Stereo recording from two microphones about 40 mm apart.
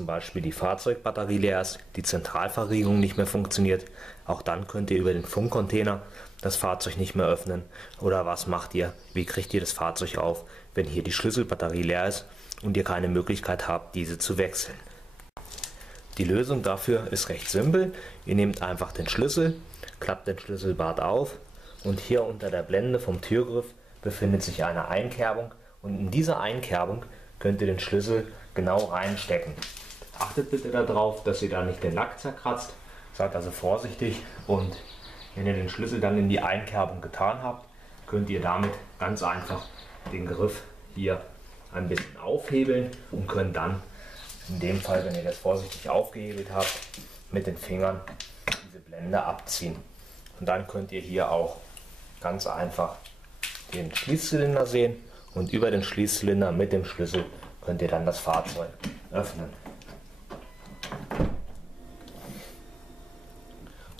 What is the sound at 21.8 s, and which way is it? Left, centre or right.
Speech, centre.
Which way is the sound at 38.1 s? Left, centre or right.
Left.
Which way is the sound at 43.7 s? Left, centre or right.
Centre.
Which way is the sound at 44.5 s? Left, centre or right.
Centre.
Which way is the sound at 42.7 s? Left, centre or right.
Centre.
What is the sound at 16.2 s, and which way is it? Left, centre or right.
Speech, centre.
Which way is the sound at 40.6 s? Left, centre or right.
Left.